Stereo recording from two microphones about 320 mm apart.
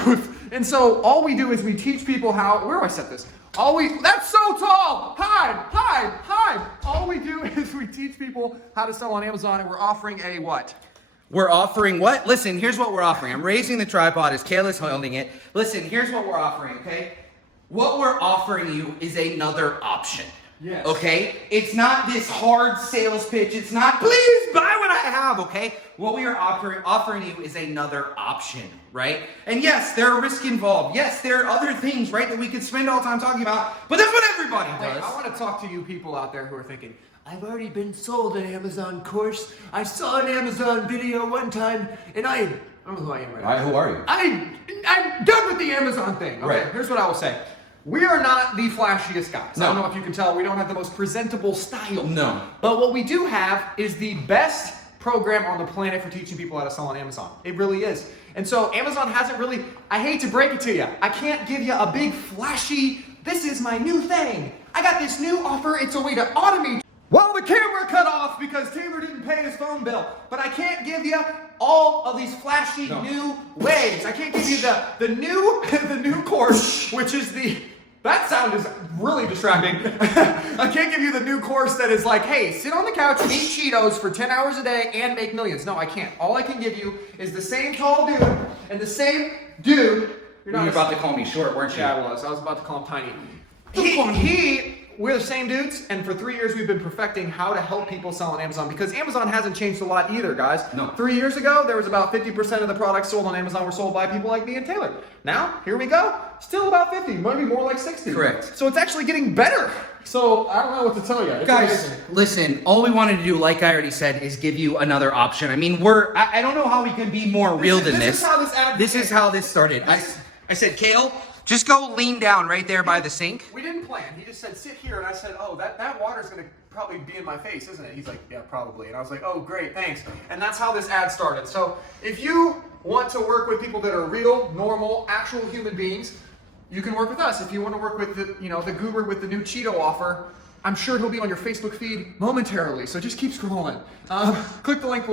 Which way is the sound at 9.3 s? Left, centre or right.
Right.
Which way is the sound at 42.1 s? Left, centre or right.
Centre.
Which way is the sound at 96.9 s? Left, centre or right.
Centre.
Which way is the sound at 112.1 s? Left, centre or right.
Centre.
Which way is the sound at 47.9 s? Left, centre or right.
Centre.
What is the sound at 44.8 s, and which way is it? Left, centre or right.
A woman's voice, centre.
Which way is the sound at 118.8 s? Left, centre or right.
Centre.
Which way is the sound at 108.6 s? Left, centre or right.
Centre.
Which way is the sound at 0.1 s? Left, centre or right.
Centre.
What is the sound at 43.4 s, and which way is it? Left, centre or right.
A man's voice, centre.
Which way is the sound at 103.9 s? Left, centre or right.
Centre.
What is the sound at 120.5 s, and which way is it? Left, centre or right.
Speech, left.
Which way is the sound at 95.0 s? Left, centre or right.
Centre.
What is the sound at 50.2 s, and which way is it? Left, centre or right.
A woman's voice, centre.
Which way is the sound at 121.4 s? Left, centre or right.
Centre.